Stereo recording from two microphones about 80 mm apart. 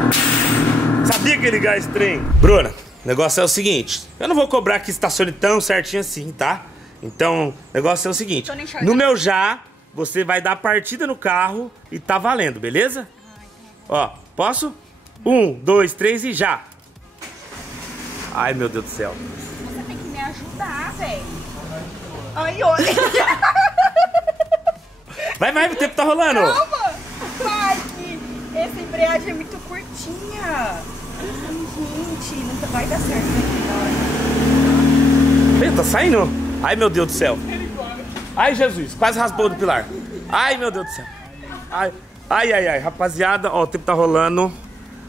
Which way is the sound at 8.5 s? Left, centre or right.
Centre.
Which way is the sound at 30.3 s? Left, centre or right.
Centre.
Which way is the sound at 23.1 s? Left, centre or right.
Centre.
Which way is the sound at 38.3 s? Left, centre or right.
Centre.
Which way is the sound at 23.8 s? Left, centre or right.
Centre.